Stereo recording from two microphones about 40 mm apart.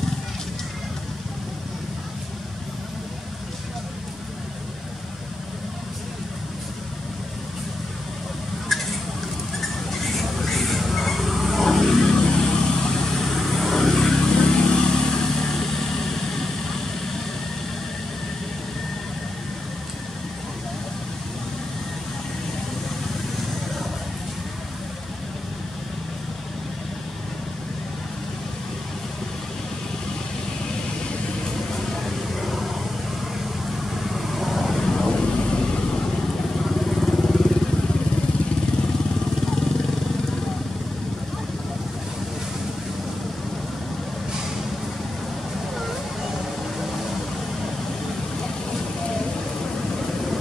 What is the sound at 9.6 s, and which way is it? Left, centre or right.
Vehicle, centre.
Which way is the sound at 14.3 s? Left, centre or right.
Left.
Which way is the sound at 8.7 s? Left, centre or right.
Centre.